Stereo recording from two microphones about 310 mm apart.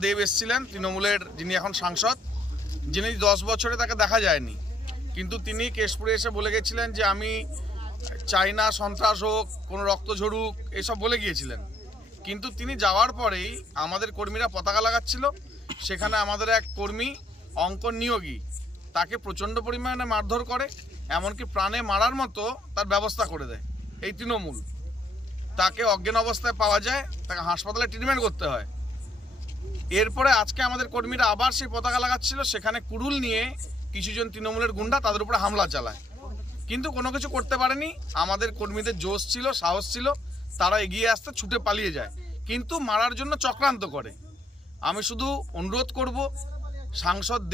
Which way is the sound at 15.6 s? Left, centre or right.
Centre.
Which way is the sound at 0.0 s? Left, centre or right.
Centre.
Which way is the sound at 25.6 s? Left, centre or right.
Centre.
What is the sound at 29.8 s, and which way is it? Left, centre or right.
Speech, centre.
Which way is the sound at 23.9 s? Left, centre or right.
Centre.